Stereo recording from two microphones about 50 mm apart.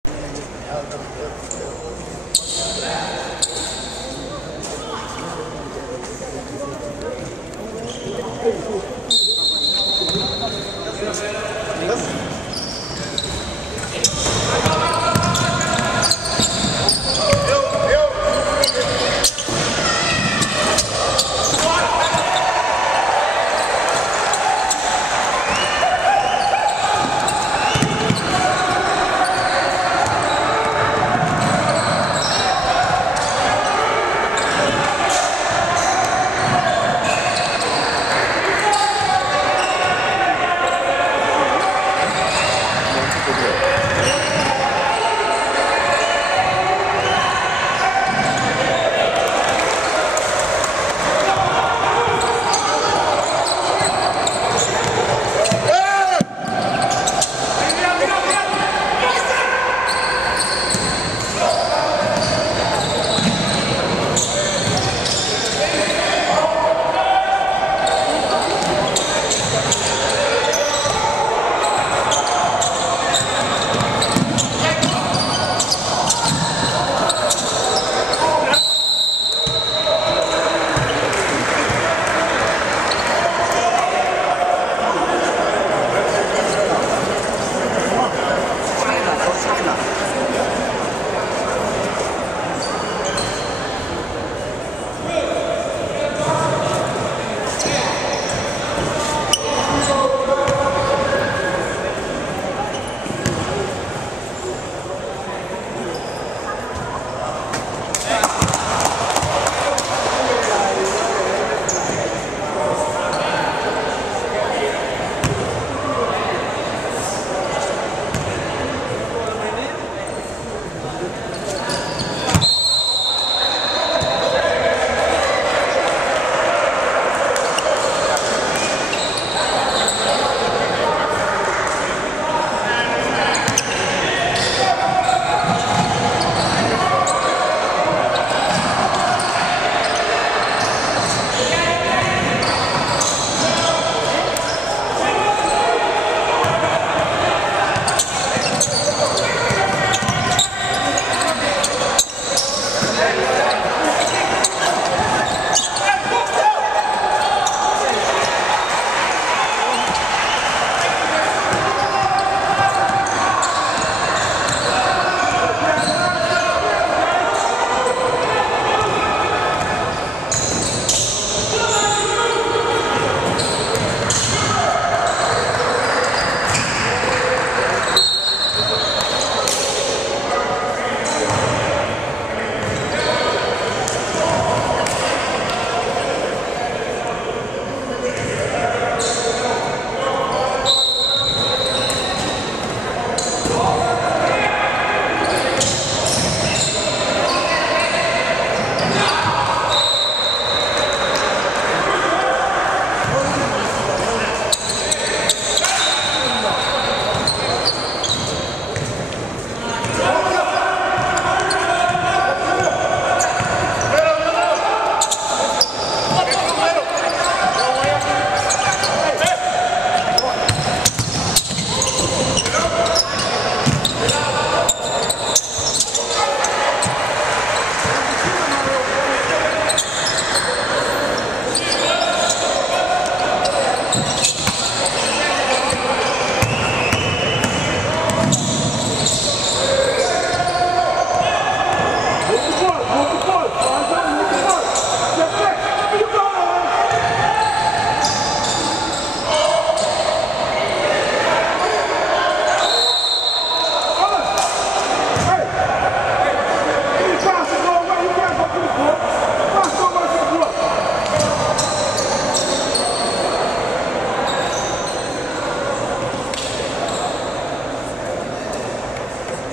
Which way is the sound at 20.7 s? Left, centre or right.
Centre.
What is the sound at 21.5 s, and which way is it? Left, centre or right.
Basketball bounce, centre.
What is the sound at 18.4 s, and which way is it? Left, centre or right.
Basketball bounce, centre.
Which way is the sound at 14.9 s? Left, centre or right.
Right.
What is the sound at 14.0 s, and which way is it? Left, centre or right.
Basketball bounce, centre.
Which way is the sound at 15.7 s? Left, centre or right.
Centre.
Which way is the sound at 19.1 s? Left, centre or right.
Centre.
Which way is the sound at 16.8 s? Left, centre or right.
Right.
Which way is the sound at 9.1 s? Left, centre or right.
Centre.